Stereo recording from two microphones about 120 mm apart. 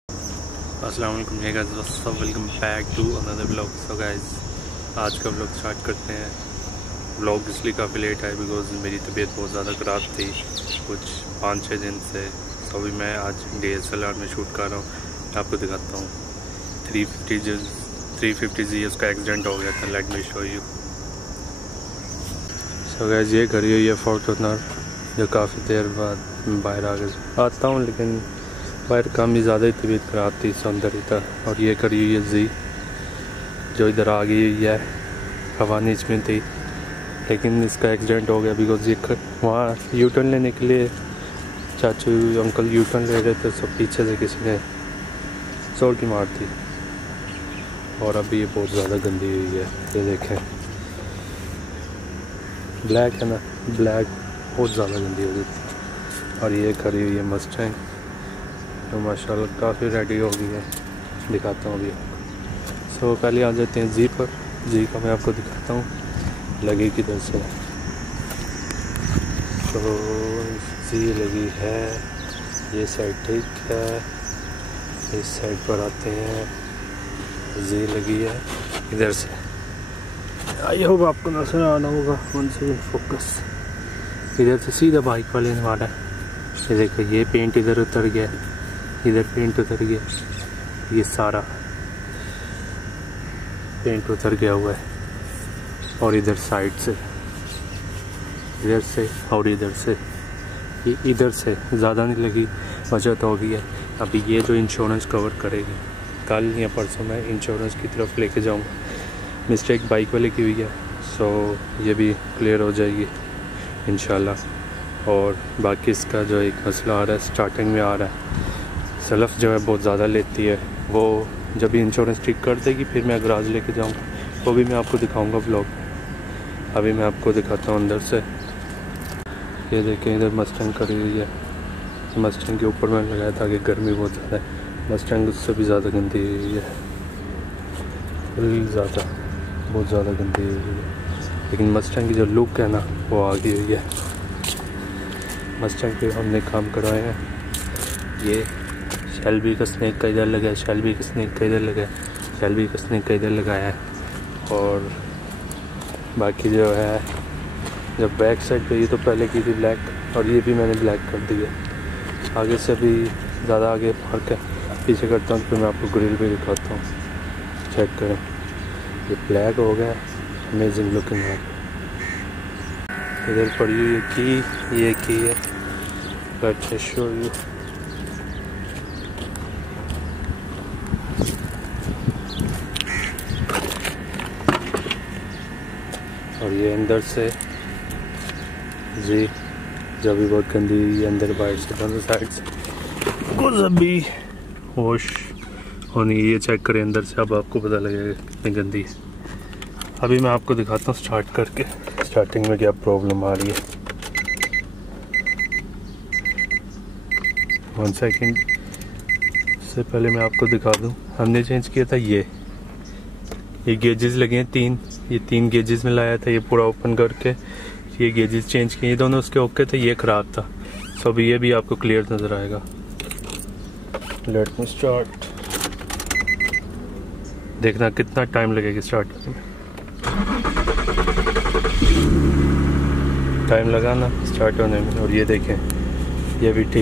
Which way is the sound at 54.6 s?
15° left (ahead or behind).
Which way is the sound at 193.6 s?
45° left (ahead or behind).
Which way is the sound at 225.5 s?
5° right (ahead or behind).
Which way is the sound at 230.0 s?
20° left (ahead or behind).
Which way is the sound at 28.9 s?
5° left (ahead or behind).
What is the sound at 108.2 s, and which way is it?
Speech, 10° left (ahead or behind).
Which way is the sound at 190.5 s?
40° left (ahead or behind).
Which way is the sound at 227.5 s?
5° right (ahead or behind).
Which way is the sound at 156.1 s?
20° left (ahead or behind).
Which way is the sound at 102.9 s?
20° left (ahead or behind).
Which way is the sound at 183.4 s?
5° right (ahead or behind).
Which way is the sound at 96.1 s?
5° left (ahead or behind).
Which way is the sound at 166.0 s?
10° left (ahead or behind).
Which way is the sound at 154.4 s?
25° left (ahead or behind).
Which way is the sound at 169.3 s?
10° left (ahead or behind).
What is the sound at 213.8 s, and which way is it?
Speech, 5° right (ahead or behind).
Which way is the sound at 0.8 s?
Centre (ahead or behind).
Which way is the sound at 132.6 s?
25° left (ahead or behind).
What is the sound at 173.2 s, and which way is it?
Speech, 10° left (ahead or behind).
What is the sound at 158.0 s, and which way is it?
Speech, 20° left (ahead or behind).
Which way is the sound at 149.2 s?
25° left (ahead or behind).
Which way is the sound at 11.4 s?
5° right (ahead or behind).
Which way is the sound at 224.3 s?
30° right (ahead or behind).